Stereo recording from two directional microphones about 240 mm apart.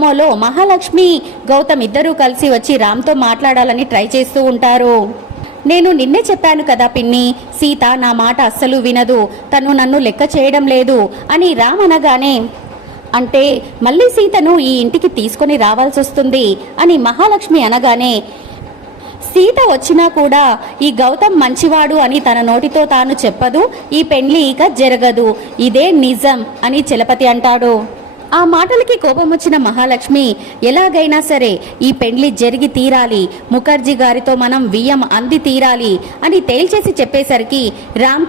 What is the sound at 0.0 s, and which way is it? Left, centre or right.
A woman's voice, right.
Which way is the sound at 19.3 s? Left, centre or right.
Right.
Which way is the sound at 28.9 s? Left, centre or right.
Right.